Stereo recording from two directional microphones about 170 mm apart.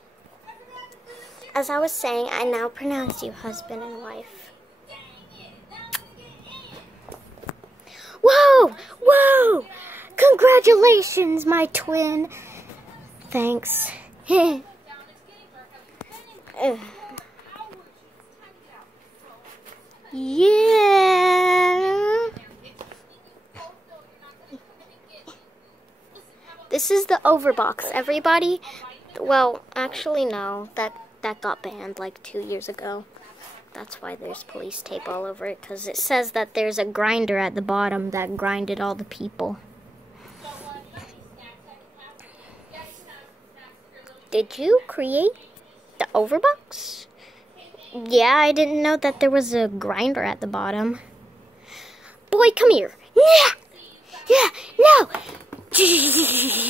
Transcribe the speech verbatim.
As I was saying, I now pronounce you husband and wife. Whoa! Whoa! Congratulations, my twin! Thanks. Ugh. Yeah! This is the Overbox, everybody. Well, actually, no. That that got banned like two years ago. That's why there's police tape all over it, because it says that there's a grinder at the bottom that grinded all the people. Did you create the Overbox? Yeah, I didn't know that there was a grinder at the bottom. Boy, come here. Yeah, yeah, no.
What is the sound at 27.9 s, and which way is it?
A woman's voice, centre (ahead or behind).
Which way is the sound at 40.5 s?
5° right (ahead or behind).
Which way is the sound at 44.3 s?
5° right (ahead or behind).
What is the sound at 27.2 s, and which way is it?
Speech, 10° right (ahead or behind).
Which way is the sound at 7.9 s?
Centre (ahead or behind).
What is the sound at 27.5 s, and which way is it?
Speech, 10° left (ahead or behind).